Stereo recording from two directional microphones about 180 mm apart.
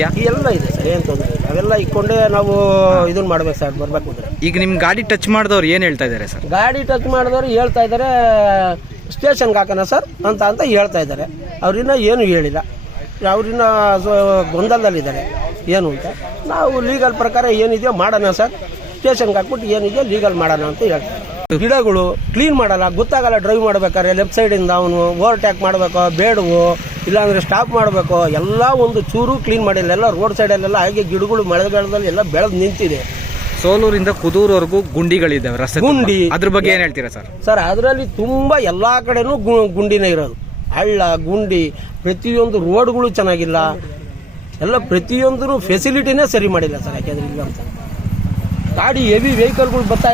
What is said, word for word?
ಎಲ್ಲ ಇದೆ ಸರ್, ಏನು ತೊಂದರೆ ಇಲ್ಲ. ಅವೆಲ್ಲ ಇಟ್ಕೊಂಡೇ ನಾವು ಇದನ್ನ ಮಾಡ್ಬೇಕು ಸರ್, ಬರ್ಬೇಕು. ಈಗ ನಿಮ್ ಗಾಡಿ ಟಚ್ ಮಾಡಿದವ್ರು ಏನ್ ಹೇಳ್ತಾ ಇದಾರೆ ಸರ್? ಗಾಡಿ ಟಚ್ ಮಾಡಿದವ್ರು ಹೇಳ್ತಾ ಇದಾರೆ ಸ್ಟೇಷನ್ಗೆ ಹಾಕೋಣ ಸರ್ ಅಂತ ಅಂತ ಹೇಳ್ತಾ ಇದ್ದಾರೆ. ಅವ್ರಿನ್ನ ಏನು ಹೇಳಿಲ್ಲ, ಅವ್ರಿನ್ನ ಗೊಂದಲದಲ್ಲಿದ್ದಾರೆ ಏನು ಅಂತ. ನಾವು ಲೀಗಲ್ ಪ್ರಕಾರ ಏನಿದೆಯೋ ಮಾಡೋಣ ಸರ್, ಸ್ಟೇಷನ್ಗೆ ಹಾಕ್ಬಿಟ್ಟು ಏನಿದೆಯೋ ಲೀಗಲ್ ಮಾಡೋಣ ಅಂತ ಹೇಳ್ತಾರೆ. ಗಿಡಗಳು ಕ್ಲೀನ್ ಮಾಡಲ್ಲ, ಗೊತ್ತಾಗಲ್ಲ ಡ್ರೈವ್ ಮಾಡ್ಬೇಕಾದ್ರೆ ಲೆಫ್ಟ್ ಸೈಡಿಂದ ಅವನು ಓವರ್ಟ್ಯಾಕ್ ಮಾಡಬೇಕೋ ಬೇಡವೋ, ಇಲ್ಲಾಂದ್ರೆ ಸ್ಟಾಪ್ ಮಾಡಬೇಕೋ, ಎಲ್ಲ ಒಂದು ಚೂರು ಕ್ಲೀನ್ ಮಾಡಿಲ್ಲ. ಎಲ್ಲ ರೋಡ್ ಸೈಡಲ್ಲೆಲ್ಲ ಹಾಗೆ ಗಿಡಗಳು ಮಳೆಗಾಲದಲ್ಲಿ ಎಲ್ಲ ಬೆಳೆದು ನಿಂತಿದೆ. ಸೋಲೂರಿಂದ ಕುದೂರ್ವರೆಗೂ ಗುಂಡಿಗಳಿದ್ದಾವೆ, ರಸ್ತೆ ಗುಂಡಿ. ಅದ್ರ ಬಗ್ಗೆ ಏನ್ ಹೇಳ್ತೀರಾ ಸರ್? ಸರ್ ಅದರಲ್ಲಿ ತುಂಬಾ ಎಲ್ಲಾ ಕಡೆನೂ ಗುಂಡಿನೇ ಇರೋದು, ಹಳ್ಳ ಗುಂಡಿ, ಪ್ರತಿಯೊಂದು ರೋಡ್ಗಳು ಚೆನ್ನಾಗಿಲ್ಲ, ಎಲ್ಲ ಪ್ರತಿಯೊಂದು ಫೆಸಿಲಿಟಿನೇ ಸರಿ ಮಾಡಿಲ್ಲ ಸರ್. ಯಾಕೆಂದ್ರೆ ಇಲ್ಲ ಅಂತ ಗಾಡಿ ಹೆವಿ ವೆಹಿಕಲ್ಗಳು ಬರ್ತಾ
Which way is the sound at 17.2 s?
40° right (ahead or behind).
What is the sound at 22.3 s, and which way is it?
A man's voice, 45° right (ahead or behind).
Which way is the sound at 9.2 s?
40° right (ahead or behind).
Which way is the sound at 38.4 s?
40° right (ahead or behind).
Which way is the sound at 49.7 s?
30° right (ahead or behind).